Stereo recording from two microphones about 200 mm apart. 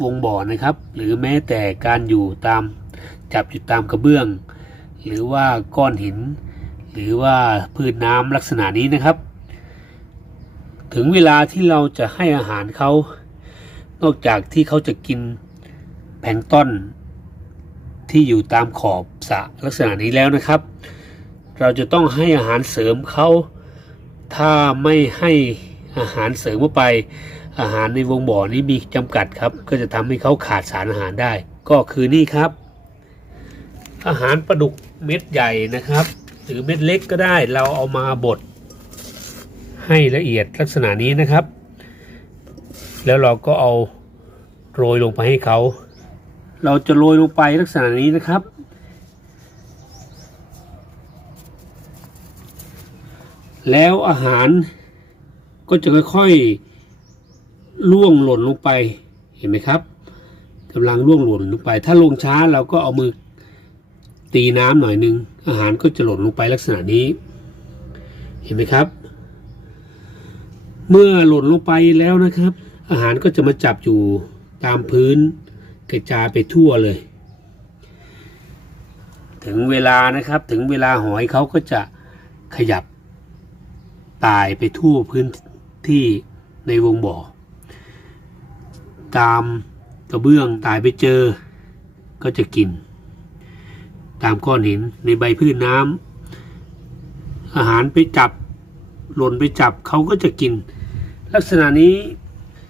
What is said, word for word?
วงบ่อนะครับหรือแม้แต่การอยู่ตามจับอยู่ตามกระเบื้องหรือว่าก้อนหินหรือว่าพืชน้ำลักษณะนี้นะครับถึงเวลาที่เราจะให้อาหารเขานอกจากที่เขาจะกินแพลงก์ต้นที่อยู่ตามขอบสระลักษณะนี้แล้วนะครับเราจะต้องให้อาหารเสริมเขาถ้าไม่ให้อาหารเสริมเข้าไปอาหารในวงบ่อนี้มีจำกัดครับก็จะทำให้เขาขาดสารอาหารได้ก็คือนี่ครับอาหารปลาดุกเม็ดใหญ่นะครับหรือเม็ดเล็กก็ได้เราเอามาบดให้ละเอียดลักษณะนี้นะครับแล้วเราก็เอาโรยลงไปให้เขาเราจะโรยลงไปลักษณะนี้นะครับแล้วอาหารก็จะค่อยๆล่วงหล่นลงไปเห็นไหมครับกำลังล่วงหล่นลงไปถ้าลงช้าเราก็เอามือตีน้ำหน่อยนึงอาหารก็จะหล่นลงไปลักษณะนี้เห็นไหมครับเมื่อหล่นลงไปแล้วนะครับอาหารก็จะมาจับอยู่ตามพื้นกระจายไปทั่วเลยถึงเวลานะครับถึงเวลาหอยเขาก็จะขยับตายไปทั่วพื้นที่ในวงบ่อตามกระเบื้องตายไปเจอก็จะกินตามก้อนหินในใบพืชน้ำอาหารไปจับหล่นไปจับเขาก็จะกินลักษณะนี้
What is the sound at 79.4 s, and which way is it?
Speech, 10° left (ahead or behind).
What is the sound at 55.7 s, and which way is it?
Speech, 25° left (ahead or behind).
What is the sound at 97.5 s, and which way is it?
Speech, centre (ahead or behind).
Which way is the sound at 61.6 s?
25° left (ahead or behind).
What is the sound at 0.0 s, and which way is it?
Speech, 5° right (ahead or behind).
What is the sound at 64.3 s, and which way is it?
A man's voice, 25° left (ahead or behind).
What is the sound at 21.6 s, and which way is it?
A man's voice, 5° right (ahead or behind).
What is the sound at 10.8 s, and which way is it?
Speech, 5° right (ahead or behind).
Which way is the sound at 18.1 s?
Centre (ahead or behind).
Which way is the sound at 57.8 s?
30° left (ahead or behind).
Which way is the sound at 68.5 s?
30° left (ahead or behind).